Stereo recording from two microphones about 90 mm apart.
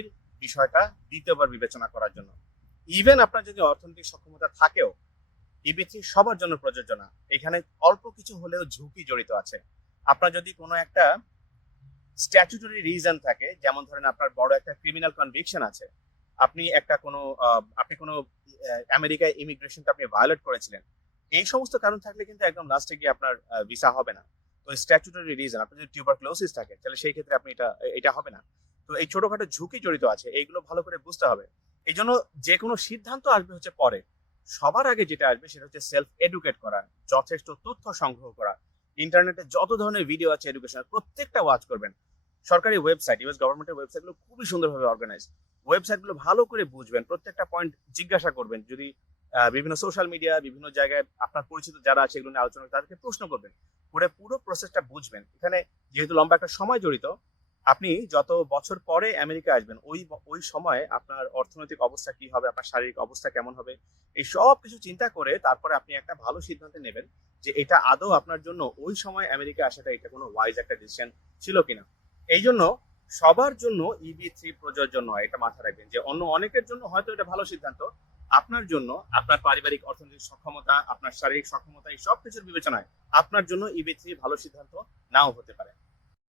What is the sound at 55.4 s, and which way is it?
A man's voice, 45° left (ahead or behind).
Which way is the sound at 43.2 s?
35° left (ahead or behind).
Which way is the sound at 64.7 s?
40° left (ahead or behind).